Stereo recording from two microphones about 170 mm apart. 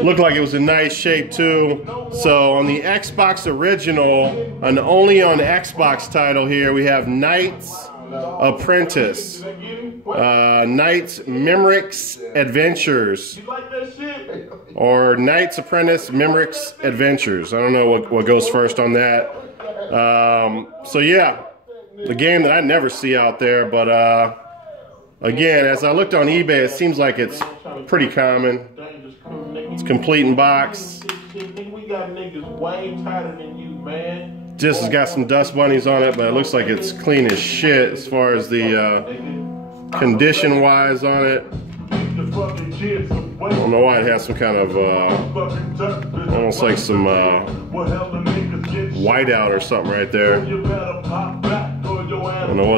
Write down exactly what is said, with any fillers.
Looked like it was in nice shape too. So on the Xbox original, and only on Xbox title here, we have Knights Apprentice. Uh, Knights Mimrix Adventures. Or Knights Apprentice Mimrix Adventures. I don't know what, what goes first on that. Um, so yeah, the game that I never see out there, but uh, again, as I looked on eBay, it seems like it's pretty common. It's complete in box. Just has got some dust bunnies on it, but it looks like it's clean as shit as far as the uh, condition wise on it. I don't know why it has some kind of uh, almost like some uh, whiteout or something right there. I don't know what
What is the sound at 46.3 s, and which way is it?
Speech, 65° right (ahead or behind).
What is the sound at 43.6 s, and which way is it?
Speech, 65° right (ahead or behind).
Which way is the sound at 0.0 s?
60° right (ahead or behind).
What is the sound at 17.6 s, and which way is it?
Speech, 60° right (ahead or behind).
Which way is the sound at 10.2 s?
60° right (ahead or behind).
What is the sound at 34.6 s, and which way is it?
Speech, 65° right (ahead or behind).